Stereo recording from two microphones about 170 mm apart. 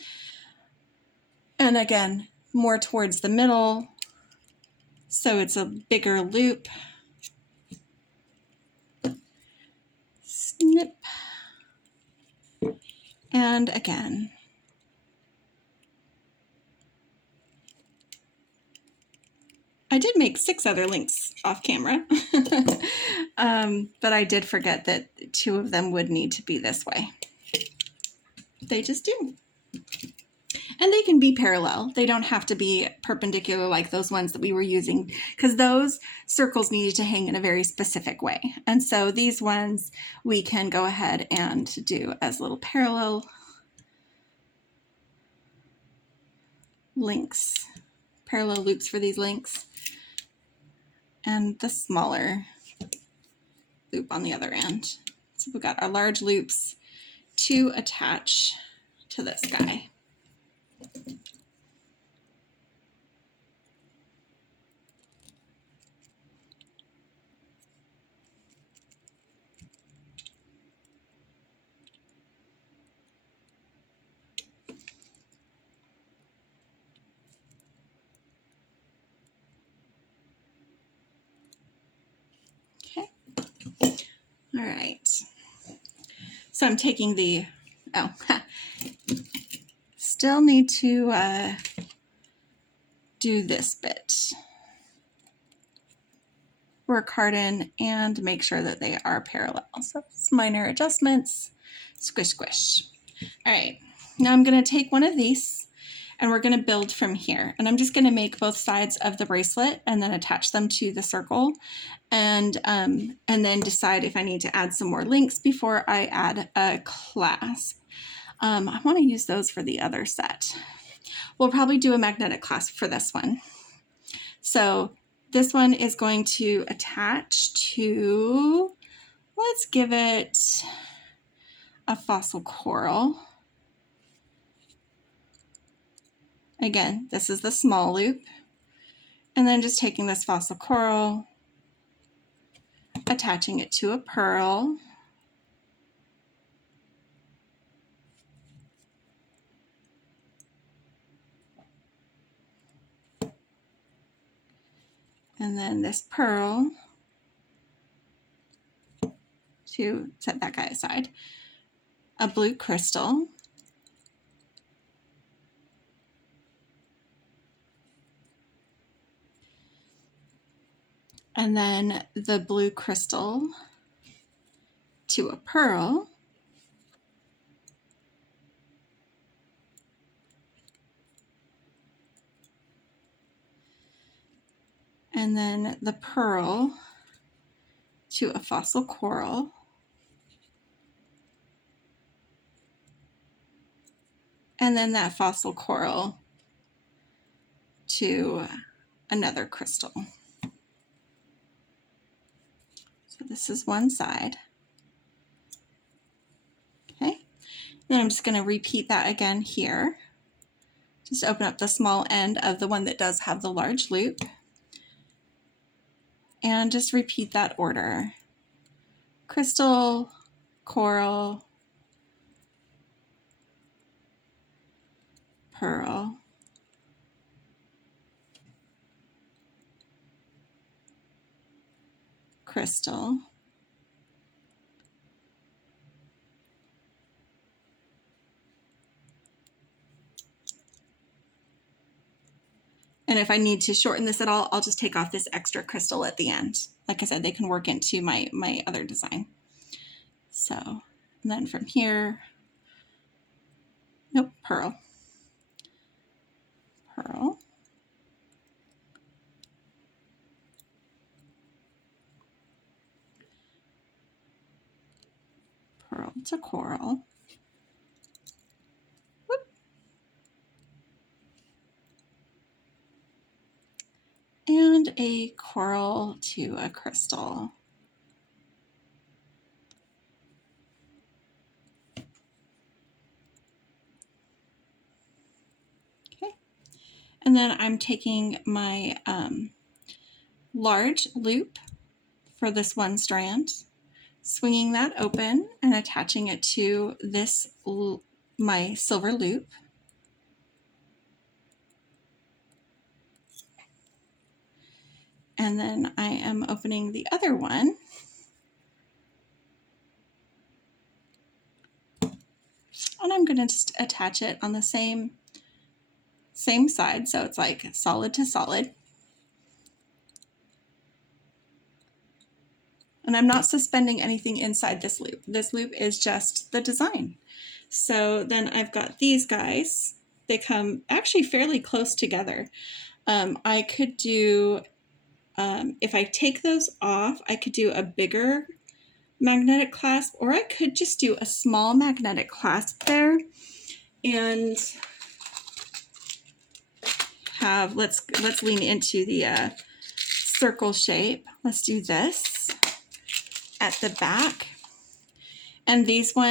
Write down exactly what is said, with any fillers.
And again, more towards the middle, so it's a bigger loop. Snip. And again. I did make six other links off camera, um, but I did forget that two of them would need to be this way. They just do. And they can be parallel. They don't have to be perpendicular like those ones that we were using, because those circles needed to hang in a very specific way. And so these ones we can go ahead and do as little parallel links, parallel loops for these links, and the smaller loop on the other end. So we've got our large loops to attach to this guy. All right, so I'm taking the, oh, still need to uh, do this bit. Work hard in and make sure that they are parallel. So it's minor adjustments, squish, squish. All right, now I'm gonna take one of these and we're gonna build from here. And I'm just gonna make both sides of the bracelet and then attach them to the circle, and, um, and then decide if I need to add some more links before I add a clasp. Um, I wanna use those for the other set. We'll probably do a magnetic clasp for this one. So this one is going to attach to, let's give it a fossil coral. Again, this is the small loop, and then just taking this fossil coral, attaching it to a pearl, and then this pearl, to set that guy aside, a blue crystal, and then the blue crystal to a pearl, And then the pearl to a fossil coral. And then that fossil coral to another crystal. So this is one side. Okay, then I'm just going to repeat that again here. Just open up the small end of the one that does have the large loop. And just repeat that order. Crystal, coral, pearl, crystal, and if I need to shorten this at all, I'll just take off this extra crystal at the end. Like I said, they can work into my, my other design. So, and then from here, nope, pearl, pearl, pearl to coral, whoop, and a coral to a crystal. Okay, and then I'm taking my um, large loop for this one strand, swinging that open and attaching it to this, my silver loop. And then I am opening the other one, and I'm going to just attach it on the same, same side, so it's like solid to solid. And I'm not suspending anything inside this loop. This loop is just the design. So then I've got these guys. They come actually fairly close together. Um, I could do, um, if I take those off, I could do a bigger magnetic clasp, or I could just do a small magnetic clasp there and have, let's, let's lean into the uh, circle shape. Let's do this at the back, and these ones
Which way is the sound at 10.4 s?
20° left (ahead or behind).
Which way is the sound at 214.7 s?
25° left (ahead or behind).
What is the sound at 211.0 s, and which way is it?
Speech, 25° left (ahead or behind).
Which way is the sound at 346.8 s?
20° left (ahead or behind).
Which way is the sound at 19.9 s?
30° left (ahead or behind).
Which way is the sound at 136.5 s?
25° left (ahead or behind).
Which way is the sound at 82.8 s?
25° left (ahead or behind).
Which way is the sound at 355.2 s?
25° left (ahead or behind).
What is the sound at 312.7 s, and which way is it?
Speech, 25° left (ahead or behind).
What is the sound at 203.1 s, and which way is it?
Speech, 25° left (ahead or behind).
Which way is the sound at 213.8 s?
25° left (ahead or behind).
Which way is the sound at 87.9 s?
25° left (ahead or behind).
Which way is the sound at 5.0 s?
30° left (ahead or behind).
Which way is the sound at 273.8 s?
25° left (ahead or behind).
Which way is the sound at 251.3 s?
30° left (ahead or behind).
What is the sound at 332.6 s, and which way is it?
Speech, 30° left (ahead or behind).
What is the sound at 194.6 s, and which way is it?
Speech, 20° left (ahead or behind).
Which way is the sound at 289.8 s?
30° left (ahead or behind).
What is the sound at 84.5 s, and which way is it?
Whispering, 20° left (ahead or behind).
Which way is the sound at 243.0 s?
25° left (ahead or behind).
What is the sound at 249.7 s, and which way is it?
Whispering, 30° left (ahead or behind).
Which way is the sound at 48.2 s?
25° left (ahead or behind).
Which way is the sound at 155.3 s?
25° left (ahead or behind).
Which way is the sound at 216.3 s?
25° left (ahead or behind).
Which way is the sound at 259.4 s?
40° left (ahead or behind).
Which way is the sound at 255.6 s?
25° left (ahead or behind).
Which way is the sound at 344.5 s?
40° right (ahead or behind).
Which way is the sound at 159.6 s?
20° left (ahead or behind).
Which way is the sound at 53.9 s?
25° left (ahead or behind).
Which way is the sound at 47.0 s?
15° left (ahead or behind).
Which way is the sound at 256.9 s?
30° left (ahead or behind).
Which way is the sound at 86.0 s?
35° left (ahead or behind).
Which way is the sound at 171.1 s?
25° left (ahead or behind).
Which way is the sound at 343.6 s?
10° right (ahead or behind).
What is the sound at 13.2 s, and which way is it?
A woman's voice, 25° left (ahead or behind).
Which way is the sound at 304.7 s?
25° left (ahead or behind).